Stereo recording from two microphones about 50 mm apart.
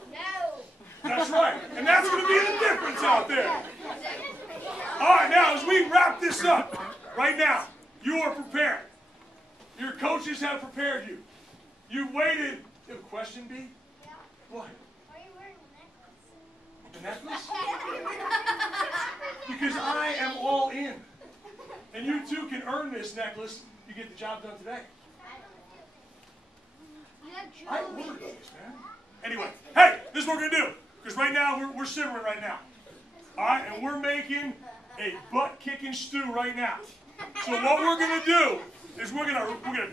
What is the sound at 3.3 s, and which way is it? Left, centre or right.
Speech, left.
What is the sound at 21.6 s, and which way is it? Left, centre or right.
Chuckle, centre.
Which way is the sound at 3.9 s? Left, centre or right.
Left.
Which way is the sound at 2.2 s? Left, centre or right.
Centre.